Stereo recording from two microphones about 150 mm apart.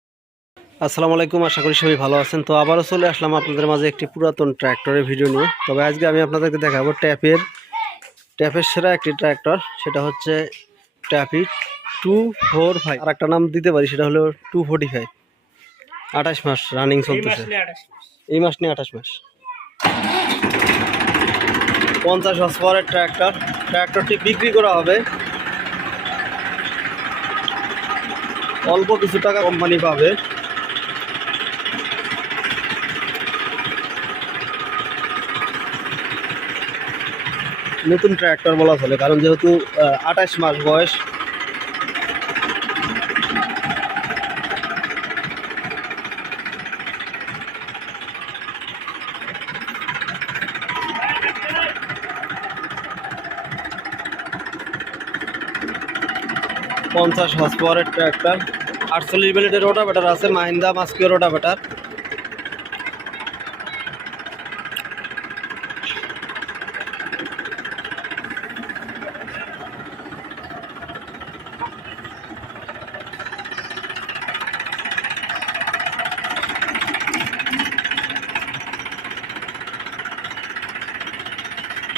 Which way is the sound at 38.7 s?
20° left (ahead or behind).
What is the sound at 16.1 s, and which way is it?
Speech, 25° left (ahead or behind).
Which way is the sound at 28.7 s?
Centre (ahead or behind).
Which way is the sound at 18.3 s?
35° left (ahead or behind).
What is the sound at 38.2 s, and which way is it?
Speech, 5° left (ahead or behind).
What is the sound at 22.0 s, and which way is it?
Speech, 5° left (ahead or behind).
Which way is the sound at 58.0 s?
15° left (ahead or behind).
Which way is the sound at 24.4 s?
Centre (ahead or behind).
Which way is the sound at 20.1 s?
75° left (ahead or behind).